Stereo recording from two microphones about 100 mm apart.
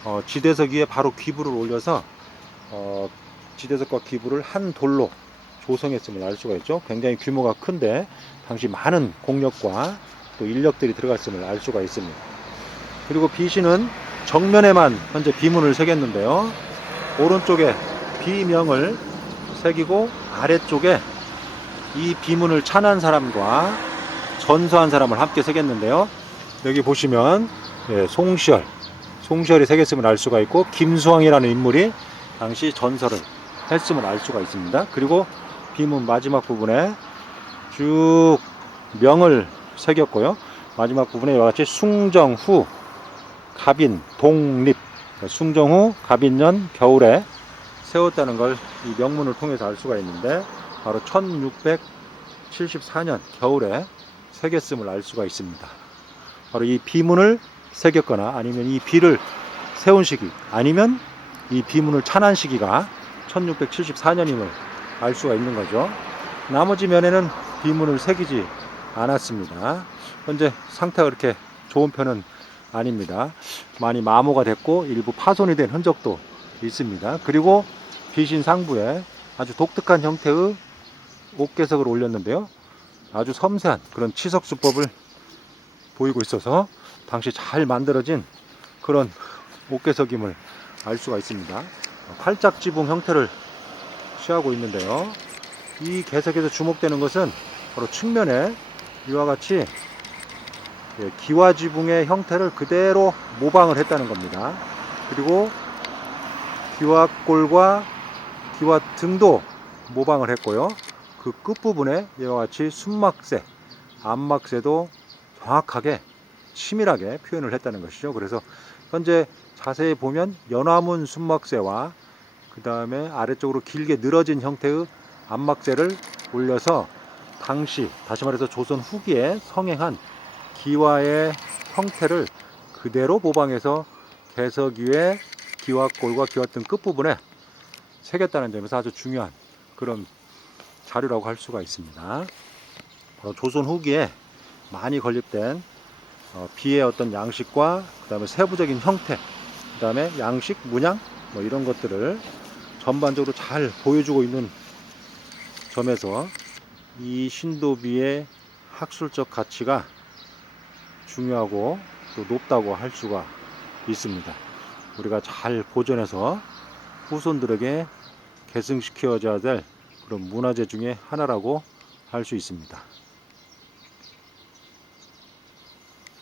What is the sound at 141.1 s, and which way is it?
Speech, centre (ahead or behind).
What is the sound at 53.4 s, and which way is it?
Speech, centre (ahead or behind).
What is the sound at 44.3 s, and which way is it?
Speech, 5° left (ahead or behind).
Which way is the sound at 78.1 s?
5° right (ahead or behind).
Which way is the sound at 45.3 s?
10° right (ahead or behind).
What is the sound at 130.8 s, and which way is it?
Speech, 30° right (ahead or behind).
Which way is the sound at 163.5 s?
50° right (ahead or behind).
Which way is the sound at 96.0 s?
Centre (ahead or behind).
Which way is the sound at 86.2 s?
Centre (ahead or behind).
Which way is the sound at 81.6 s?
5° right (ahead or behind).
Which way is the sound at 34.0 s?
15° right (ahead or behind).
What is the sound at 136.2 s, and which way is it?
Speech, 10° right (ahead or behind).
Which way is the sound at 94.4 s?
45° right (ahead or behind).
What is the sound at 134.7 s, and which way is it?
Speech, 30° right (ahead or behind).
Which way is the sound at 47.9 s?
Centre (ahead or behind).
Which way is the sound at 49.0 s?
5° right (ahead or behind).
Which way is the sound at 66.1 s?
15° right (ahead or behind).